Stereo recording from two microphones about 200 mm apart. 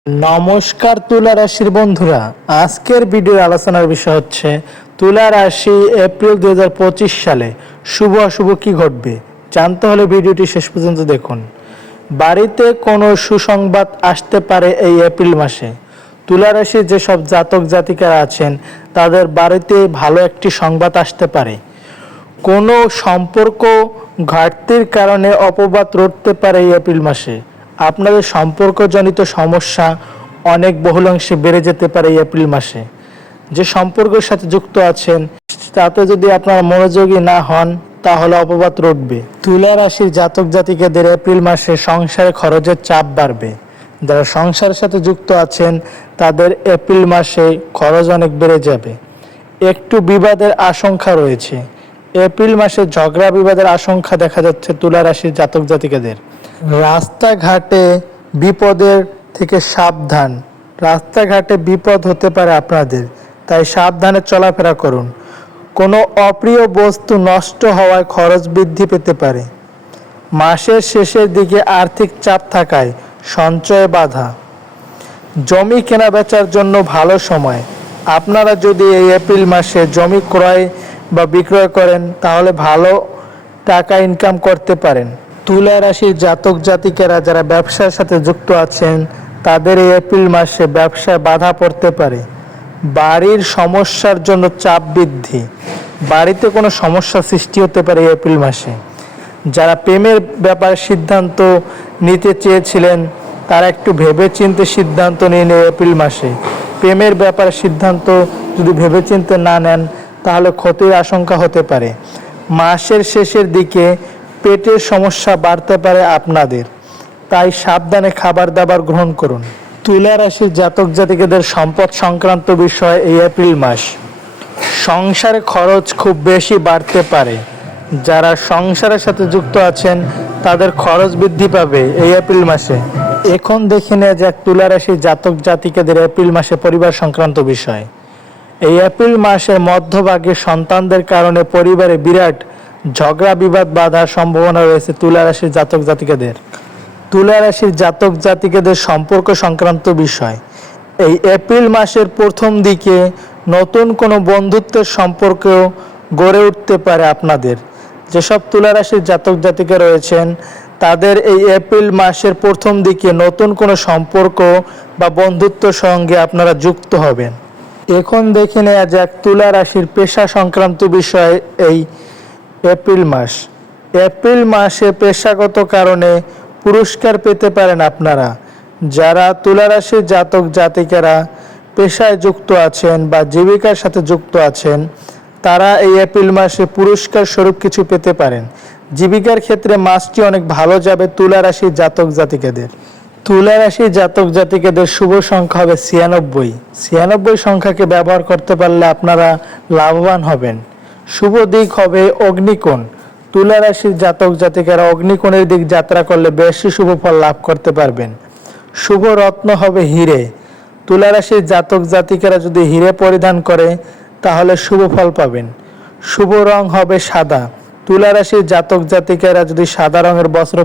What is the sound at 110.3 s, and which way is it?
A man's voice, 5° left (ahead or behind).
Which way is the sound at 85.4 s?
30° left (ahead or behind).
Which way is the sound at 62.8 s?
10° right (ahead or behind).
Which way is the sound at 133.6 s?
20° left (ahead or behind).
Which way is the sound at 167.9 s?
25° left (ahead or behind).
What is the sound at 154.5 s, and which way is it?
A man's voice, centre (ahead or behind).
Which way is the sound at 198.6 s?
5° right (ahead or behind).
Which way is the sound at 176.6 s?
Centre (ahead or behind).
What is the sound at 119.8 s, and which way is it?
A man's voice, 35° left (ahead or behind).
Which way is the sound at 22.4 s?
Centre (ahead or behind).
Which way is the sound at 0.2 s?
30° left (ahead or behind).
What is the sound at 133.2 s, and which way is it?
Speech, 30° left (ahead or behind).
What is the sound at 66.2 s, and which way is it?
Speech, centre (ahead or behind).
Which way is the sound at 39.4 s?
30° left (ahead or behind).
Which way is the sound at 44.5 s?
25° left (ahead or behind).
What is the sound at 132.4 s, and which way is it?
A man's voice, 10° left (ahead or behind).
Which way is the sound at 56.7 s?
30° left (ahead or behind).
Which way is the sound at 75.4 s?
Centre (ahead or behind).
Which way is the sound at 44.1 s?
15° left (ahead or behind).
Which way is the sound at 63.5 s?
10° left (ahead or behind).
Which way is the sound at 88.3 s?
10° left (ahead or behind).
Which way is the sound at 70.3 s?
Centre (ahead or behind).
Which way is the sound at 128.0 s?
5° left (ahead or behind).